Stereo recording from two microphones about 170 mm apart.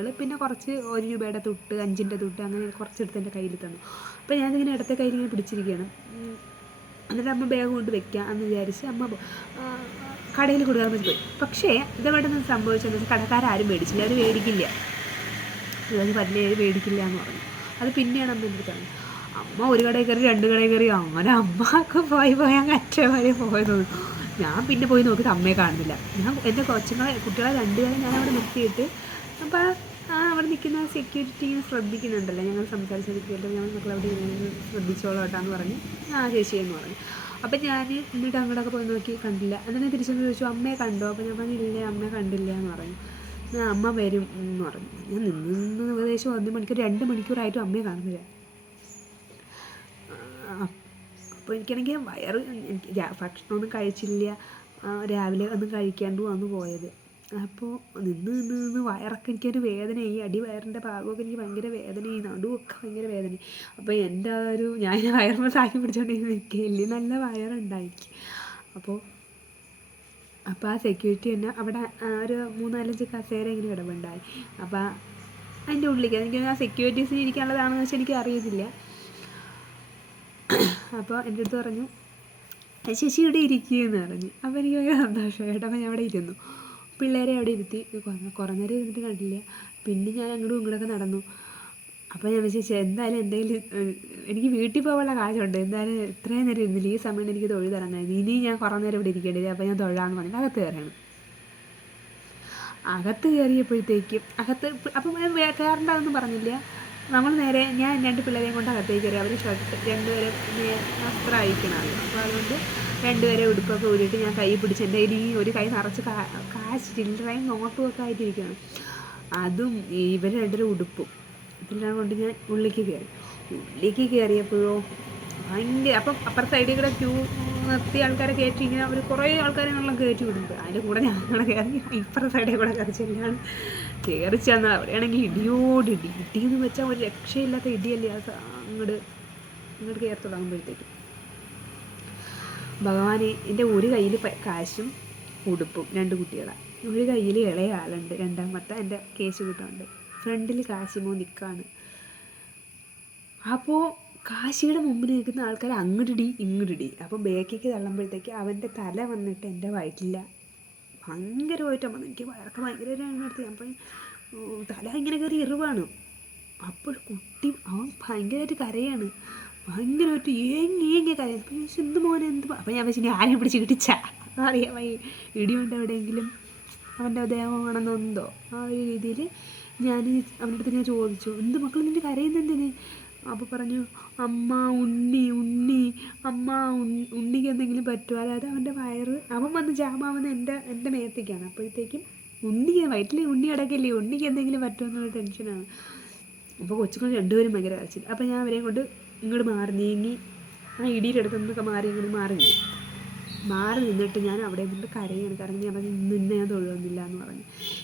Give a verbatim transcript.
പിന്നെ കുറച്ച് ഒരു രൂപയുടെ തൊട്ട് അഞ്ചിൻ്റെ തൊട്ട് അങ്ങനെ കുറച്ചെടുത്ത് എൻ്റെ കയ്യിൽ തന്നു. അപ്പോൾ ഞാനിങ്ങനെ ഇടത്തെ കയ്യിൽ ഇങ്ങനെ പിടിച്ചിരിക്കുകയാണ്. എന്നിട്ട് അമ്മ ബാഗ് കൊണ്ട് വെക്കാം എന്ന് വിചാരിച്ച് അമ്മ കടയിൽ കൊടുക്കാൻ വെച്ച് പോയി. പക്ഷേ ഇതവിടെ നിന്ന് സംഭവിച്ചതെന്ന് വെച്ചാൽ കടക്കാരും മേടിച്ചില്ല, അവർ മേടിക്കില്ല, അത് പതിനേഴ് മേടിക്കില്ല എന്ന് പറഞ്ഞു. അത് പിന്നെയാണ് അമ്മ എൻ്റെ അടുത്ത്. അമ്മ ഒരു കടയിൽ കയറി രണ്ട് കടയിൽ കയറി അങ്ങനെ അമ്മക്ക് പോയി പോയാൽ അറ്റ വരെ പോയത്. ഞാൻ പിന്നെ പോയി നോക്കിയിട്ട് അമ്മയെ കാണുന്നില്ല. ഞാൻ എൻ്റെ കൊച്ചുങ്ങളെ കുട്ടികളെ രണ്ടുപേരെ ഞാൻ അവിടെ നിർത്തിയിട്ട് അപ്പോൾ അവിടെ നിൽക്കുന്ന സെക്യൂരിറ്റി ഇങ്ങനെ ശ്രദ്ധിക്കുന്നുണ്ടല്ലോ, ഞങ്ങൾ സംസാരിച്ചിരിക്കുമല്ലോ, ഞങ്ങൾ മക്കൾ അവിടെ ശ്രദ്ധിച്ചോളാം കേട്ടോ എന്ന് പറഞ്ഞ് ആ ചേച്ചിയെന്ന് പറഞ്ഞു. അപ്പം ഞാൻ എന്നിട്ട് അങ്ങോട്ടൊക്കെ പോയി നോക്കി കണ്ടില്ല. എന്നിട്ട് തിരിച്ചൊന്ന് ചോദിച്ചു അമ്മയെ കണ്ടോ? അപ്പോൾ ഞാൻ പറഞ്ഞില്ല അമ്മയെ കണ്ടില്ല എന്ന് പറഞ്ഞു. അമ്മ വരും എന്ന് പറഞ്ഞു. ഞാൻ നിന്ന് നിന്ന് ഏകദേശം ഒന്ന് മണിക്കൂർ രണ്ട് മണിക്കൂറായിട്ടും അമ്മയെ കാണുന്നില്ല. അപ്പോൾ എനിക്കാണെങ്കിൽ വയറ് എനിക്ക് ഭക്ഷണമൊന്നും കഴിച്ചില്ല, രാവിലെ ഒന്നും കഴിക്കാണ്ട് വന്ന് പോയത്. അപ്പോൾ നിന്ന് നിന്ന് നിന്ന് വയറൊക്കെ എനിക്കൊരു വേദനയായി, അടി വയറിൻ്റെ ഭാഗമൊക്കെ എനിക്ക് ഭയങ്കര വേദനയായി, നടുവൊക്കെ ഭയങ്കര വേദന. അപ്പോൾ എൻ്റെ ആ ഒരു ഞാൻ വയറിന് താക്കി പിടിച്ചോണ്ടിരുന്ന നിൽക്കുകയില്ലേ, നല്ല വയറുണ്ടായിരിക്കും. അപ്പോൾ അപ്പോൾ ആ സെക്യൂരിറ്റി തന്നെ അവിടെ ഒരു മൂന്നാലഞ്ച് കസേര ഇങ്ങനെ കിടപ്പുണ്ടായി. അപ്പോൾ അതിൻ്റെ ഉള്ളിലേക്ക് എനിക്ക് ആ സെക്യൂരിറ്റീസിന് ഇരിക്കാനുള്ളതാണെന്ന് വെച്ചാൽ എനിക്ക് അറിയത്തില്ല. അപ്പോൾ എൻ്റെ അടുത്ത് പറഞ്ഞു ചേച്ചി ഇവിടെ ഇരിക്കുകയെന്ന് പറഞ്ഞു. അപ്പോൾ എനിക്ക് ഭയങ്കര സന്തോഷമായിട്ട് അപ്പോൾ ഞാൻ അവിടെ ഇരുന്നു. പിള്ളേരെ അവിടെ ഇരുത്തി കുറേ നേരം ഇരുന്നിട്ട് കണ്ടില്ല. പിന്നെ ഞാൻ അങ്ങോട്ടും ഇങ്ങോട്ടൊക്കെ നടന്നു. അപ്പോൾ ഞാൻ വിചാരിച്ചു എന്തായാലും എന്തെങ്കിലും എനിക്ക് വീട്ടിൽ പോകാനുള്ള കാശുണ്ട്, എന്തായാലും ഇത്രയും നേരം ഇരുന്നില്ല, ഈ സമയം എനിക്ക് തൊഴിൽ തരാനായിരുന്നു, ഇനി ഞാൻ കുറേ നേരം ഇവിടെ ഇരിക്കേണ്ടത്. അപ്പോൾ ഞാൻ തൊഴാന്ന് പറഞ്ഞിട്ട് അകത്ത് കയറിയാണ്. അകത്ത് കയറിയപ്പോഴത്തേക്കും അകത്ത് അപ്പം കയറേണ്ടതെന്ന് പറഞ്ഞില്ല. നമ്മൾ നേരെ ഞാൻ രണ്ട് പിള്ളേരെയും കൊണ്ട് അകത്തേക്ക് കയറി. അവർ ഷർട്ട് രണ്ടുപേരെ വസ്ത്രം അയക്കണമല്ലോ, അപ്പോൾ അതുകൊണ്ട് രണ്ടുപേരെ ഉടുപ്പൊക്കെ ഊരിയിട്ട് ഞാൻ കൈ പിടിച്ച് എൻ്റെ കയ്യിൽ ഈ ഒരു കൈ നിറച്ച് കാ കാശ് ചില്ലറയും നോട്ടും ഒക്കെ ആയിട്ടിരിക്കണം. അതും ഇവർ രണ്ടൊരു ഉടുപ്പും ഇതെല്ലാം കൊണ്ട് ഞാൻ ഉള്ളിലേക്ക് കയറി. ഉള്ളിലേക്ക് കയറിയപ്പോഴോ ഭയങ്കര അപ്പം അപ്പുറത്തെ സൈഡിൽ കൂടെ ക്യൂ നിർത്തി ആൾക്കാരെ കയറ്റി ഇങ്ങനെ അവർ കുറേ ആൾക്കാരെ നല്ല കയറ്റി വിടുന്നുണ്ട്. അതിൻ്റെ കൂടെ ഞങ്ങളെ കയറി ഇപ്പുറത്തെ സൈഡിൽ കൂടെ കയറിച്ചെല്ലാണ് കയറി ചെന്നാൽ അവിടെയാണെങ്കിൽ ഇടിയോട് ഇടി ഇടിയെന്ന് വെച്ചാൽ ഒരു രക്ഷയില്ലാത്ത ഇടിയല്ലേ അത് അങ്ങോട്ട് ഇങ്ങോട്ട് കയറി തുടങ്ങുമ്പോഴത്തേക്കും. ഭഗവാനെ എൻ്റെ ഒരു കയ്യിൽ കാശും ഉടുപ്പും രണ്ട് കുട്ടികളാണ്, ഒരു കയ്യിൽ ഇളയ ആളുണ്ട്, രണ്ടാമത്തെ എൻ്റെ കേശ് കൂട്ടമുണ്ട്, ഫ്രണ്ടിൽ കാശിമോ നിൽക്കാണ്. അപ്പോൾ കാശിയുടെ മുമ്പിൽ നിൽക്കുന്ന ആൾക്കാർ അങ്ങോട്ടിടി ഇങ്ങോട്ടിടി. അപ്പോൾ ബേക്കിലേക്ക് തള്ളുമ്പോഴത്തേക്ക് അവൻ്റെ തല വന്നിട്ട് എൻ്റെ വയറ്റില്ല ഭയങ്കരമായിട്ടാണ് വന്നത്. എനിക്ക് വയറൊക്കെ ഭയങ്കരമായിട്ട് എടുത്ത് ഞാൻ പോയി തല ഇങ്ങനെ കയറി എറിവാണ്. അപ്പോൾ കുട്ടി അവൻ ഭയങ്കരമായിട്ട് കരയാണ്, ഭയങ്കരമായിട്ട് ഏങ്ങി ഏങ്ങിയ കരയാണ്. അപ്പോൾ ഞാൻ എന്ത് മോനെ എന്ത്. അപ്പോൾ ഞാൻ വെച്ചാൽ ആരെയും പിടിച്ച് കിട്ടിച്ചാ അറിയാം ഈ ഇടിയുണ്ട് എവിടെയെങ്കിലും അവൻ്റെ ദേഹമാണെന്നെന്തോ ആ ഒരു രീതിയിൽ ഞാൻ അവൻ്റെ അടുത്ത് ഞാൻ ചോദിച്ചു എന്ത് മക്കൾ നിൻ്റെ കരയുന്നെന്തിന്? അപ്പോൾ പറഞ്ഞു അമ്മ ഉണ്ണി ഉണ്ണി അമ്മ ഉണ്ണിക്ക് എന്തെങ്കിലും പറ്റുമോ, അതായത് അവൻ്റെ വയറ് അവൻ വന്ന് ജാമാവുന്ന എൻ്റെ എൻ്റെ മേത്തേക്കാണ്. അപ്പോഴത്തേക്കും ഉണ്ണിക്ക് വയറ്റിൽ ഉണ്ണി അടക്കില്ലേ, ഉണ്ണിക്ക് എന്തെങ്കിലും പറ്റുമോ എന്നുള്ള ടെൻഷനാണ്. അപ്പോൾ കൊച്ചുങ്ങൾ രണ്ടുപേരും ഭയങ്കര കരച്ചിൽ. അപ്പോൾ ഞാൻ അവരെയും കൊണ്ട് ഇങ്ങോട്ട് മാറി നീങ്ങി ആ ഇടിയുടെ അടുത്ത് നിന്നൊക്കെ മാറി ഇങ്ങോട്ട് മാറി നിന്നു. മാറി നിന്നിട്ട് ഞാൻ അവിടെ നിന്നിട്ട് കരയാണ്. കാരണം ഞാൻ പറഞ്ഞു ഇന്ന് ഞാൻ തൊഴുവന്നില്ല എന്ന് പറഞ്ഞു.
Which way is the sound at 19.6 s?
15° left (ahead or behind).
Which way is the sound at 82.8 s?
15° left (ahead or behind).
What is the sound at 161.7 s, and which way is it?
Speech, 15° left (ahead or behind).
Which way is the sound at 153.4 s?
15° left (ahead or behind).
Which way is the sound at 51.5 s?
15° left (ahead or behind).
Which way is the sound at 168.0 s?
15° left (ahead or behind).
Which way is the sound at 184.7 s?
20° left (ahead or behind).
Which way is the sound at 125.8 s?
15° left (ahead or behind).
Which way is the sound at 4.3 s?
15° left (ahead or behind).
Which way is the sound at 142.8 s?
15° left (ahead or behind).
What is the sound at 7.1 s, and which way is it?
Speech, 15° left (ahead or behind).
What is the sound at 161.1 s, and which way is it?
Speech, 10° left (ahead or behind).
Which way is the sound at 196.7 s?
15° left (ahead or behind).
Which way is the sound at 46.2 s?
20° left (ahead or behind).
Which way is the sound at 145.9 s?
5° left (ahead or behind).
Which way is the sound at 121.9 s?
15° left (ahead or behind).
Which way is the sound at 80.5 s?
15° left (ahead or behind).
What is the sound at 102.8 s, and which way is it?
A woman's voice, 15° left (ahead or behind).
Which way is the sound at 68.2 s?
15° left (ahead or behind).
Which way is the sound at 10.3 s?
10° left (ahead or behind).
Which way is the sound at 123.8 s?
15° left (ahead or behind).